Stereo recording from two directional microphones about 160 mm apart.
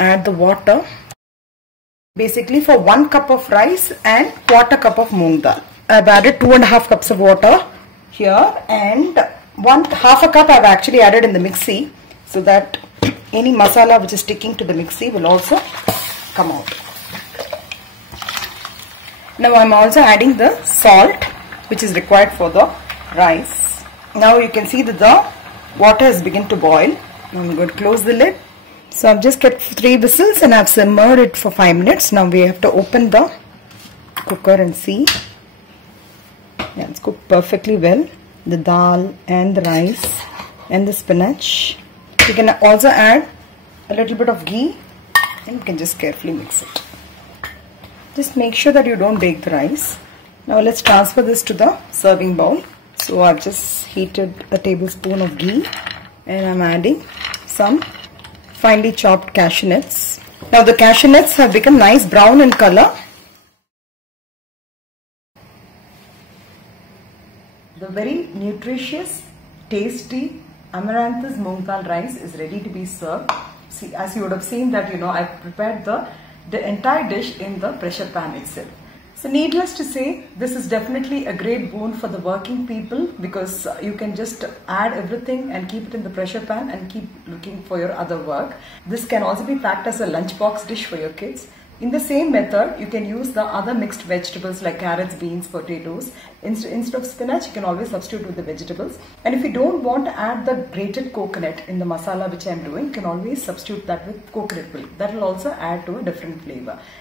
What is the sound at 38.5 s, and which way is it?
Speech, 55° left (ahead or behind).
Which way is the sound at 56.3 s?
90° left.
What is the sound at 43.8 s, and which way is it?
A woman's voice, 60° left (ahead or behind).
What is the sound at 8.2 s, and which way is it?
Speech, 70° left (ahead or behind).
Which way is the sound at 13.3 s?
60° left (ahead or behind).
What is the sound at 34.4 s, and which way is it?
Speech, 75° left (ahead or behind).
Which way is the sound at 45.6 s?
80° left.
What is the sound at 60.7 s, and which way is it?
Speech, 90° left.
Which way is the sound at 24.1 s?
85° left.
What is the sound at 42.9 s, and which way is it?
A woman's voice, 90° left.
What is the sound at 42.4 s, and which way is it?
Speech, 75° left (ahead or behind).